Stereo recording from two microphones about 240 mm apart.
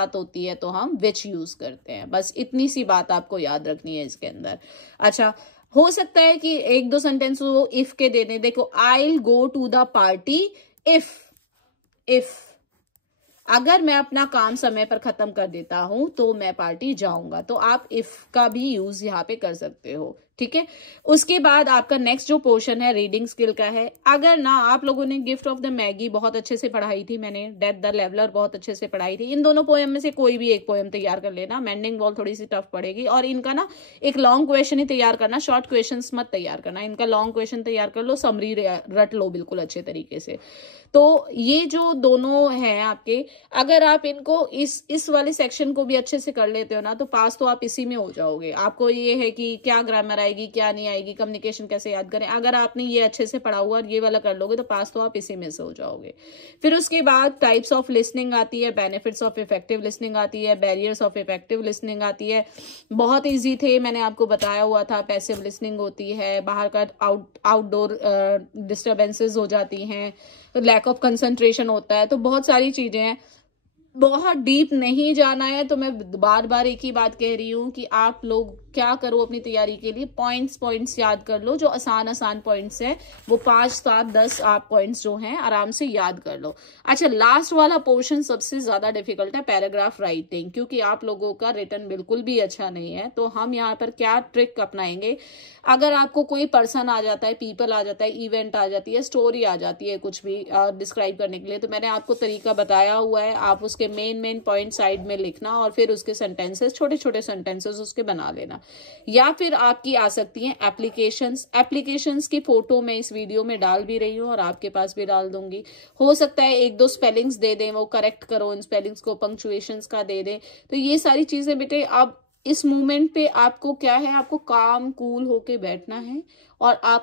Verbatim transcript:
बात होती है तो हम विच यूज करते हैं। बस इतनी सी बात आपको याद रखनी है इसके अंदर। अच्छा, हो सकता है कि एक दो सेंटेंस वो इफ के दे दें। देखो, आई go to the party if, if अगर मैं अपना काम समय पर खत्म कर देता हूं तो मैं पार्टी जाऊंगा, तो आप इफ का भी यूज यहाँ पे कर सकते हो। ठीक है, उसके बाद आपका नेक्स्ट जो पोर्शन है रीडिंग स्किल का है। अगर ना आप लोगों ने गिफ्ट ऑफ द मैगी बहुत अच्छे से पढ़ाई थी, मैंने डेथ द लेवलर बहुत अच्छे से पढ़ाई थी, इन दोनों पोएम में से कोई भी एक पोएम तैयार कर लेना। मेंडिंग वॉल थोड़ी सी टफ पड़ेगी, और इनका ना एक लॉन्ग क्वेश्चन ही तैयार करना, शॉर्ट क्वेश्चन मत तैयार करना। इनका लॉन्ग क्वेश्चन तैयार कर लो, समरी रट लो बिल्कुल अच्छे तरीके से। तो ये जो दोनों हैं आपके, अगर आप इनको इस इस वाले सेक्शन को भी अच्छे से कर लेते हो ना, तो पास तो आप इसी में हो जाओगे। आपको ये है कि क्या ग्रामर आएगी, क्या नहीं आएगी, कम्युनिकेशन कैसे याद करें, अगर आपने ये अच्छे से पढ़ा हुआ और ये वाला कर लोगे तो पास तो आप इसी में से हो जाओगे। फिर उसके बाद टाइप्स ऑफ लिसनिंग आती है, बेनिफिट्स ऑफ इफेक्टिव लिसनिंग आती है, बैरियर्स ऑफ इफेक्टिव लिसनिंग आती है। बहुत ईजी थे, मैंने आपको बताया हुआ था। पैसिव लिसनिंग होती है, बाहर का आउट आउटडोर डिस्टर्बेंसेस हो जाती हैं, लैक ऑफ कंसंट्रेशन होता है, तो बहुत सारी चीजें हैं। बहुत डीप नहीं जाना है तो मैं बार बार एक ही बात कह रही हूँ कि आप लोग क्या करो अपनी तैयारी के लिए, पॉइंट्स पॉइंट्स याद कर लो, जो आसान आसान पॉइंट्स हैं वो पांच सात दस आप पॉइंट्स जो हैं आराम से याद कर लो। अच्छा, लास्ट वाला पोर्शन सबसे ज्यादा डिफिकल्ट है, पैराग्राफ राइटिंग, क्योंकि आप लोगों का रिटन बिल्कुल भी अच्छा नहीं है। तो हम यहाँ पर क्या ट्रिक अपनाएंगे, अगर आपको कोई पर्सन आ जाता है, पीपल आ जाता है, इवेंट आ जाती है, स्टोरी आ जाती है, कुछ भी डिस्क्राइब करने के लिए, तो मैंने आपको तरीका बताया हुआ है। आप उसके मेन मेन पॉइंट साइड में लिखना और फिर उसके सेंटेंसेस, छोटे छोटे सेंटेंसेस उसके बना लेना। या फिर आपकी आ सकती हैं एप्लीकेशंस। एप्लीकेशंस की फोटो मैं इस वीडियो में डाल भी रही हूँ और आपके पास भी डाल दूंगी। हो सकता है एक दो स्पेलिंग्स दे दें, वो करेक्ट करो उन स्पेलिंग्स को, पंक्चुएशंस का दे दें। तो ये सारी चीजें बेटे अब इस मोमेंट पे आपको क्या है, आपको काम कूल होके बैठना है और आप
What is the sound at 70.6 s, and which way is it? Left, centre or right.
A woman's voice, centre.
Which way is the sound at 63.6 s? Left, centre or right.
Left.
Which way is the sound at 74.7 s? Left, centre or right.
Centre.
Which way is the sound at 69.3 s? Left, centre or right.
Left.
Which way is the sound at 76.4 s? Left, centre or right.
Left.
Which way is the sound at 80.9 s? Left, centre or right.
Left.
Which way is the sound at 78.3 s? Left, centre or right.
Left.